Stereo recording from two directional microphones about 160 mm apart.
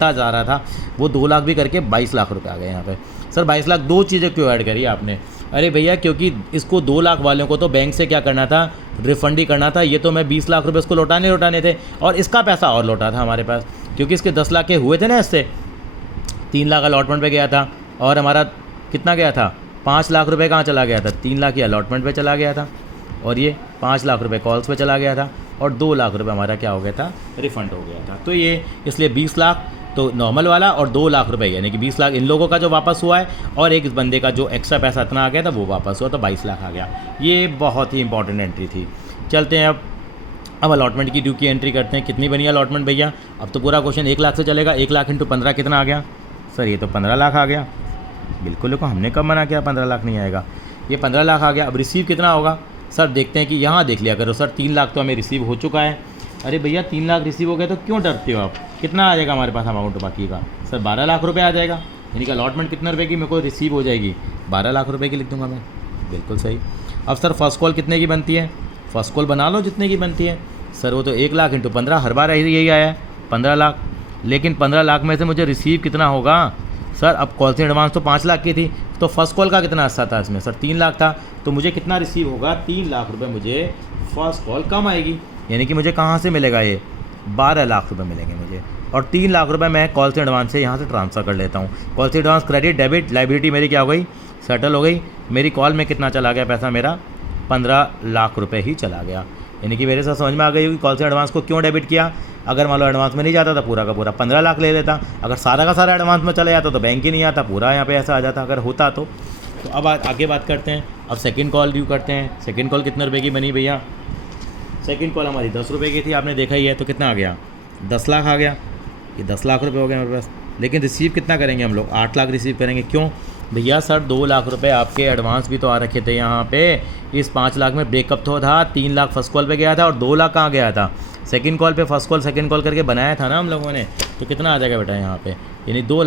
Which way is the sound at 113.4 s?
30° right (ahead or behind).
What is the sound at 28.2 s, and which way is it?
A man's voice, 30° right (ahead or behind).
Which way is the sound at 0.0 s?
25° right (ahead or behind).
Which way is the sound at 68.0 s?
25° right (ahead or behind).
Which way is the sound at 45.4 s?
25° right (ahead or behind).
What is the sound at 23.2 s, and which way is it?
Speech, 20° right (ahead or behind).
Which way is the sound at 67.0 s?
30° right (ahead or behind).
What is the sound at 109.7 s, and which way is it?
Speech, 45° right (ahead or behind).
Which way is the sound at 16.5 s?
20° right (ahead or behind).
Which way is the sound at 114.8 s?
15° right (ahead or behind).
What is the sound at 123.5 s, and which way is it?
Speech, 35° right (ahead or behind).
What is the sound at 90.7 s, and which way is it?
A man's voice, 20° right (ahead or behind).